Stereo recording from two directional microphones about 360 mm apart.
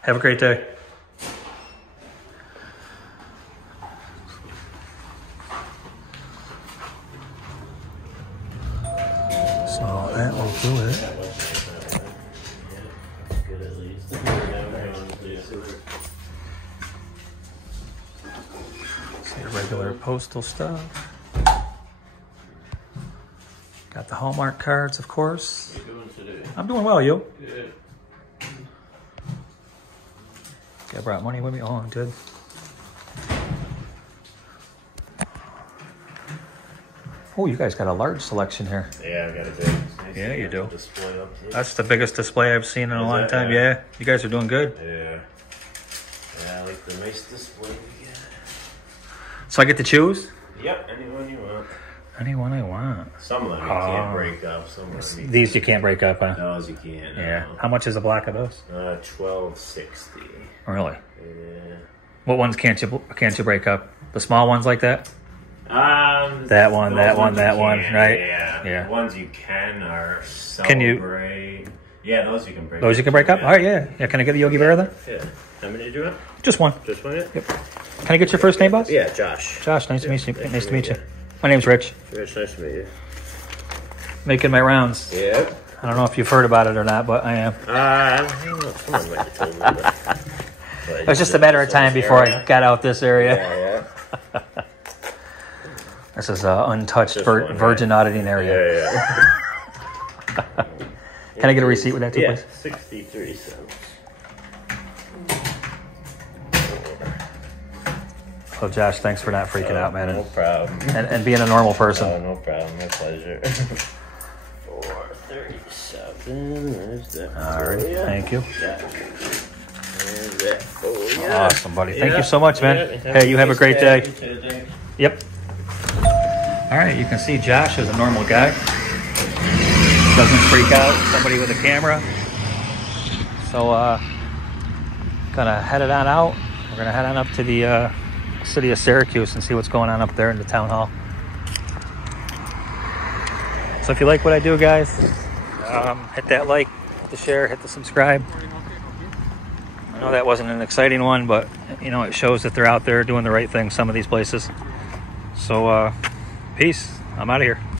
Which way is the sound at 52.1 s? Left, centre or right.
Centre.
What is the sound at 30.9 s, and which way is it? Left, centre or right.
Speech, centre.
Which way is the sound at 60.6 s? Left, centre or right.
Centre.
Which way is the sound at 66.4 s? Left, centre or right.
Centre.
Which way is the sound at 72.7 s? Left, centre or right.
Centre.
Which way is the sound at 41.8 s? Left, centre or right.
Centre.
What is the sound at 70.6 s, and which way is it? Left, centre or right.
Speech, centre.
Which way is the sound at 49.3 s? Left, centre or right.
Centre.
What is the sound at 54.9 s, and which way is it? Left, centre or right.
A man's voice, centre.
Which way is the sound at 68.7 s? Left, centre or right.
Centre.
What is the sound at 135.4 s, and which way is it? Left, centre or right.
Speech, centre.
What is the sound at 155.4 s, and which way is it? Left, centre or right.
Speech, centre.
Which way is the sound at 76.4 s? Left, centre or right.
Centre.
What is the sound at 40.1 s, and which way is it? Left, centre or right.
Speech, centre.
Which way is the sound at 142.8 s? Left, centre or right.
Right.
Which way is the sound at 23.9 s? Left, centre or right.
Centre.